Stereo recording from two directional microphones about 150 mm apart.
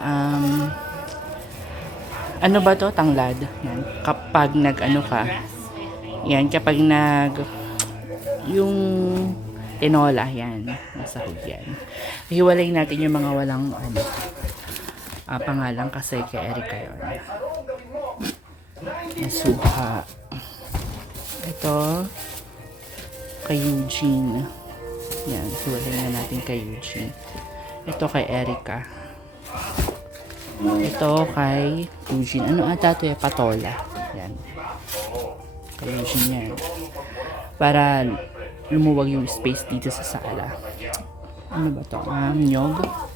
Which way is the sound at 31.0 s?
5° right (ahead or behind).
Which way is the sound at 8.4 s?
5° left (ahead or behind).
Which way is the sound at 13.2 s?
20° left (ahead or behind).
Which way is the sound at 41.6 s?
25° right (ahead or behind).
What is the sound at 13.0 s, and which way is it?
Speech, 5° left (ahead or behind).